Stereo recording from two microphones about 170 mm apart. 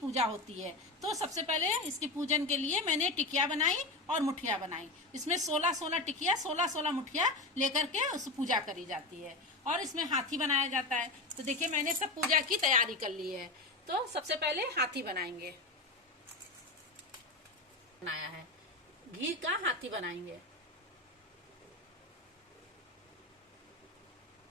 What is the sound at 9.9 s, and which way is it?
A woman's voice, 45° right (ahead or behind).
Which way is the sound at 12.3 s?
55° right (ahead or behind).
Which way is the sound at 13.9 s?
80° right.